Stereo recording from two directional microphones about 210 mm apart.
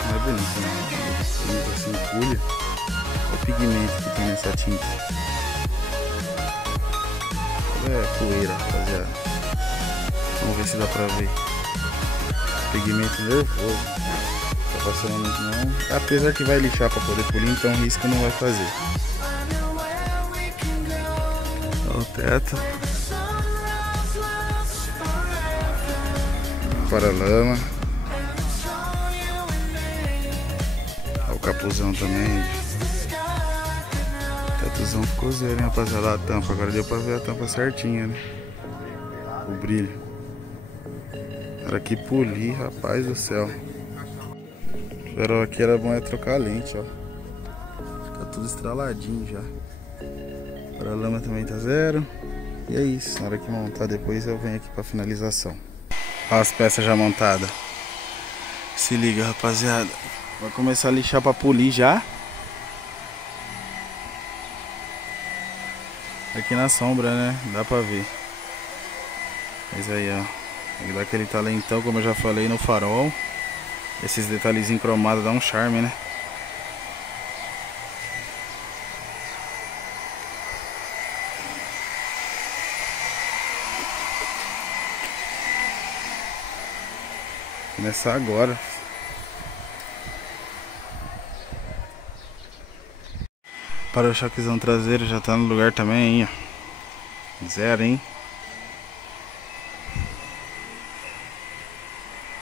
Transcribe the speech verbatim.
Tá vendo que assim colha? Olha o pigmento que tem nessa tinta. Olha a poeira, rapaziada. Vamos ver se dá pra ver. Pigmento nervoso. Tá passando muito não. Apesar que vai lixar pra poder polir, então risco não vai fazer. Olha o teto. Paralama. Olha o capuzão também. O tetuzão ficou zero, hein, rapaziada. A tampa, agora deu pra ver a tampa certinha, né? O brilho. Era que polir, rapaz do céu. O farol aqui era bom é trocar a lente, ó. Fica tudo estraladinho já. A lama também tá zero. E é isso, na hora que montar depois eu venho aqui pra finalização. Olha as peças já montadas. Se liga, rapaziada. Vai começar a lixar pra polir já. Aqui na sombra, né? Dá pra ver. Mas aí, ó. Ele dá aquele talentão, como eu já falei, no farol. Esses detalhezinhos cromados dá um charme, né? Começar agora. Para-choquezão traseiro já tá no lugar também, ó. Zero, hein?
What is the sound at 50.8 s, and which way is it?
Speech, 15° right (ahead or behind).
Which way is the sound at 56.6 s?
10° right (ahead or behind).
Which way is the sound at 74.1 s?
10° right (ahead or behind).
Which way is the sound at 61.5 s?
20° right (ahead or behind).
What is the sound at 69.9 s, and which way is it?
Speech, 15° right (ahead or behind).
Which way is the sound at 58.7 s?
10° right (ahead or behind).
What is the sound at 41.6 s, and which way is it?
Speech, 5° right (ahead or behind).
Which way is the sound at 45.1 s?
10° right (ahead or behind).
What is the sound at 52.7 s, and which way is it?
Speech, 20° right (ahead or behind).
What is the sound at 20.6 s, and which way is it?
Music, centre (ahead or behind).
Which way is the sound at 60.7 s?
20° right (ahead or behind).